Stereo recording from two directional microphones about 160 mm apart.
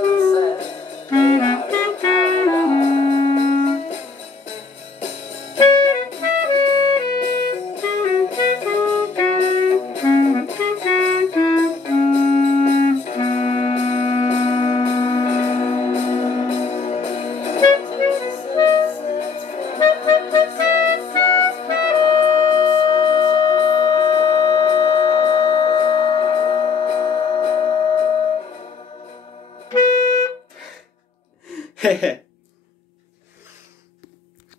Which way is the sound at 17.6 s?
30° left (ahead or behind).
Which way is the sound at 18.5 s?
25° left (ahead or behind).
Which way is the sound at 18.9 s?
40° left (ahead or behind).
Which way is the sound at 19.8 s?
25° left (ahead or behind).